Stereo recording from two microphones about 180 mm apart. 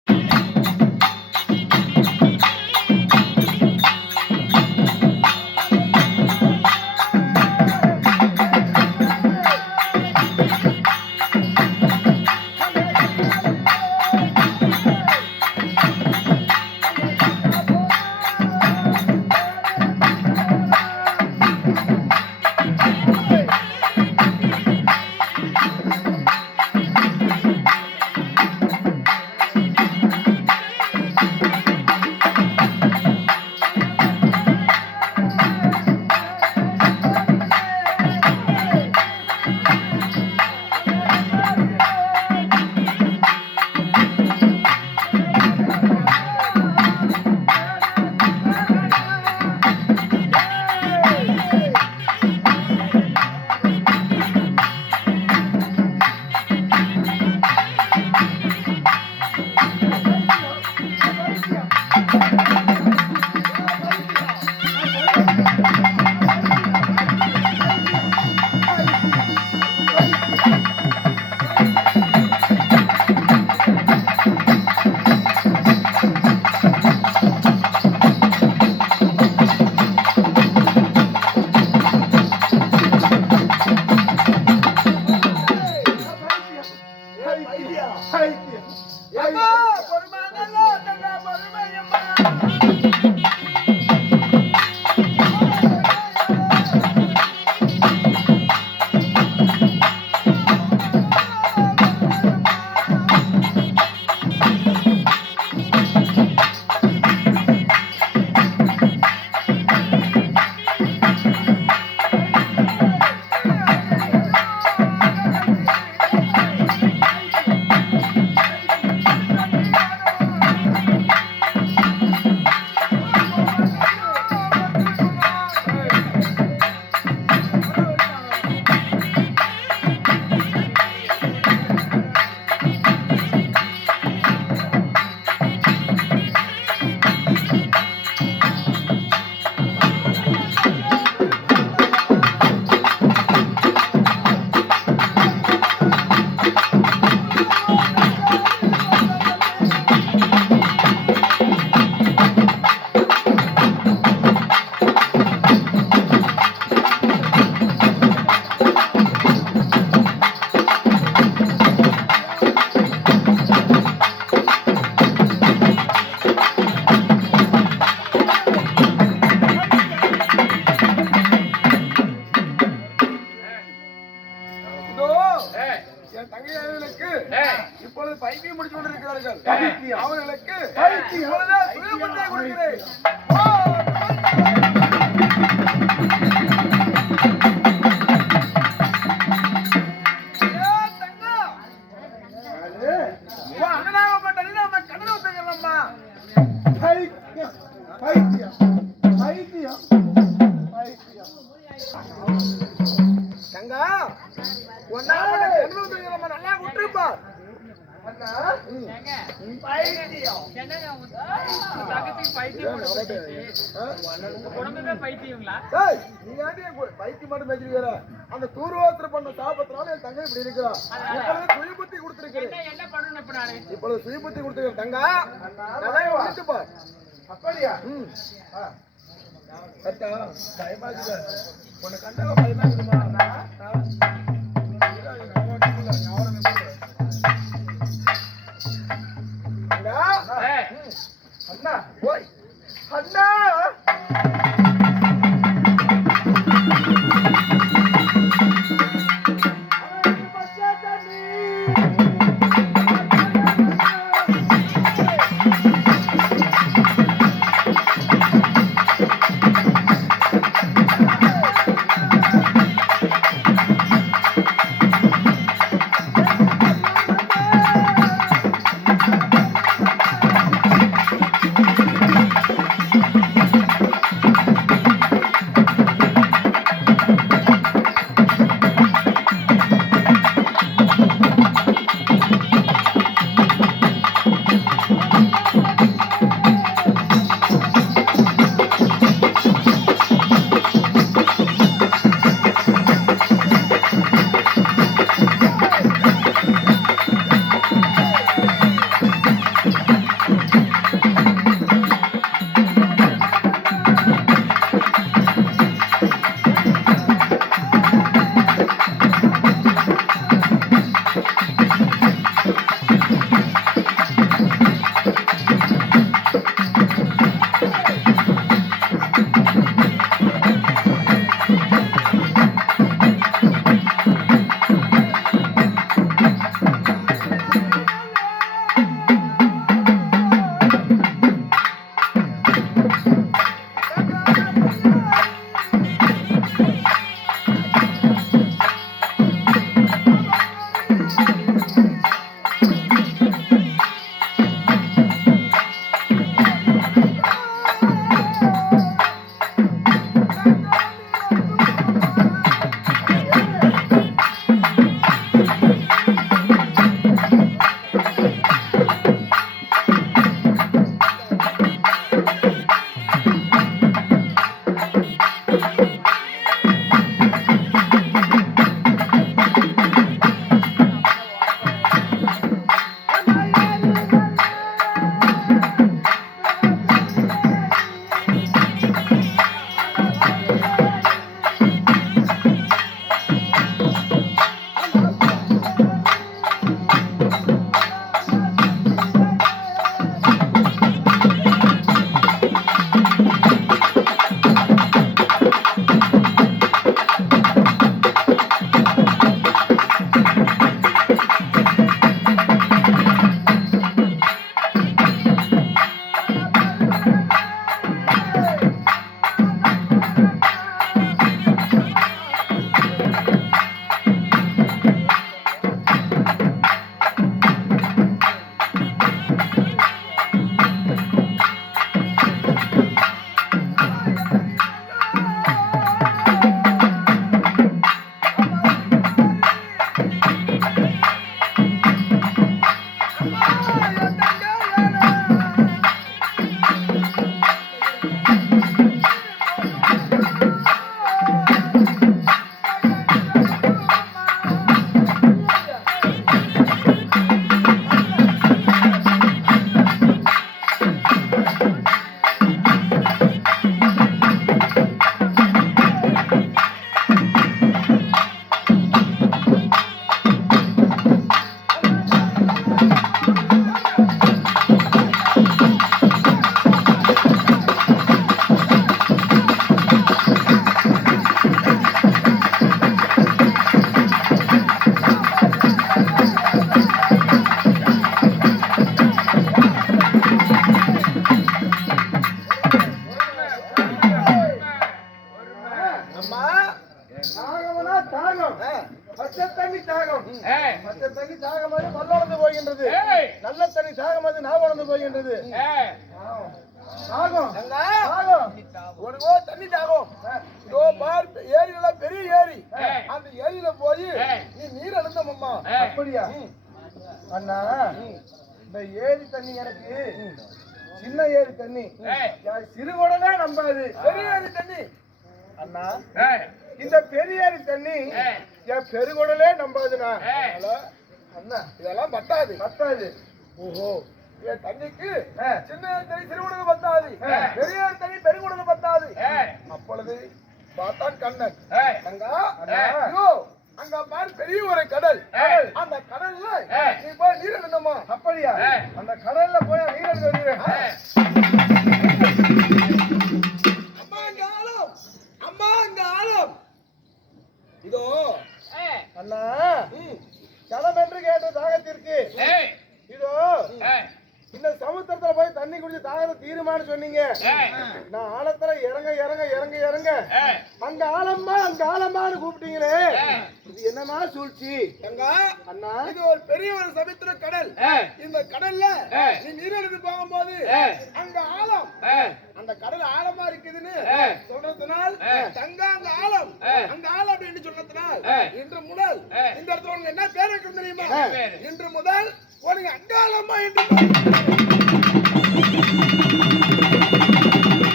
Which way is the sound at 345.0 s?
30° left (ahead or behind).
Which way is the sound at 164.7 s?
20° left (ahead or behind).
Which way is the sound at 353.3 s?
15° left (ahead or behind).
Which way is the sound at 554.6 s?
15° left (ahead or behind).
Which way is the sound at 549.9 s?
35° left (ahead or behind).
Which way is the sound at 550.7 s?
15° left (ahead or behind).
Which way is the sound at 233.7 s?
10° left (ahead or behind).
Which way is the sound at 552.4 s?
35° left (ahead or behind).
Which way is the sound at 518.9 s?
5° left (ahead or behind).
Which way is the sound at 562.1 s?
20° left (ahead or behind).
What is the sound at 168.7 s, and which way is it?
Music, 25° left (ahead or behind).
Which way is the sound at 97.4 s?
25° left (ahead or behind).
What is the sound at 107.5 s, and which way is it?
Music, 25° left (ahead or behind).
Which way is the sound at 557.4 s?
35° left (ahead or behind).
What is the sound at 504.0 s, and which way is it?
A man's voice, 20° left (ahead or behind).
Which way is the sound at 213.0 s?
5° left (ahead or behind).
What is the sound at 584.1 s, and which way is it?
Music, 55° left (ahead or behind).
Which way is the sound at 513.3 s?
10° left (ahead or behind).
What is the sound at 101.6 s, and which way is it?
Music, 20° left (ahead or behind).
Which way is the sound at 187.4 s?
20° left (ahead or behind).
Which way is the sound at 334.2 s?
20° left (ahead or behind).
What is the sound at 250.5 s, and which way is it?
Music, 20° left (ahead or behind).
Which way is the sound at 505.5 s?
15° left (ahead or behind).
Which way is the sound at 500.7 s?
15° left (ahead or behind).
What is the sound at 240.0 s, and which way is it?
Music, 10° left (ahead or behind).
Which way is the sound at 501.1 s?
5° right (ahead or behind).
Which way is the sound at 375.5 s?
15° left (ahead or behind).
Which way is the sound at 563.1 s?
35° left (ahead or behind).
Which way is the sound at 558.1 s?
15° left (ahead or behind).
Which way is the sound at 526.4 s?
5° right (ahead or behind).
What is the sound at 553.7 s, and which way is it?
Cricket, 30° left (ahead or behind).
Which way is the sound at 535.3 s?
10° left (ahead or behind).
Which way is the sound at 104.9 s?
40° left (ahead or behind).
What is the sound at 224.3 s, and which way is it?
A man's voice, centre (ahead or behind).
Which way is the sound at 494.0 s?
10° left (ahead or behind).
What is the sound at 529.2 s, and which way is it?
Speech, 15° left (ahead or behind).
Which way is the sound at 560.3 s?
35° left (ahead or behind).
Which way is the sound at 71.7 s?
30° left (ahead or behind).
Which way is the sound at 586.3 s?
50° left (ahead or behind).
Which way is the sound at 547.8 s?
40° left (ahead or behind).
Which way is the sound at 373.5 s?
20° left (ahead or behind).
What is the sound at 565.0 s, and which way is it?
A man's voice, 45° left (ahead or behind).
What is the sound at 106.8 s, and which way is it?
Music, 40° left (ahead or behind).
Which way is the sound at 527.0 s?
10° left (ahead or behind).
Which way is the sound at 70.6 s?
10° left (ahead or behind).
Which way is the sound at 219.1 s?
10° left (ahead or behind).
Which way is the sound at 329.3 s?
25° left (ahead or behind).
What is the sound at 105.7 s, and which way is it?
Music, 30° left (ahead or behind).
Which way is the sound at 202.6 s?
25° left (ahead or behind).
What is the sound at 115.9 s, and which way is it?
Music, 20° left (ahead or behind).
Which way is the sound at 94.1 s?
25° left (ahead or behind).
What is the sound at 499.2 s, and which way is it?
Speech, centre (ahead or behind).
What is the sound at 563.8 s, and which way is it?
Cricket, 20° left (ahead or behind).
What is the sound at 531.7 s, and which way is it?
Speech, 15° left (ahead or behind).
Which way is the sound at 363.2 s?
15° left (ahead or behind).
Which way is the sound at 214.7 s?
Centre (ahead or behind).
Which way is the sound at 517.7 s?
15° left (ahead or behind).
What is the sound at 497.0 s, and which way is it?
A man's voice, 5° left (ahead or behind).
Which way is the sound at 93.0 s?
25° left (ahead or behind).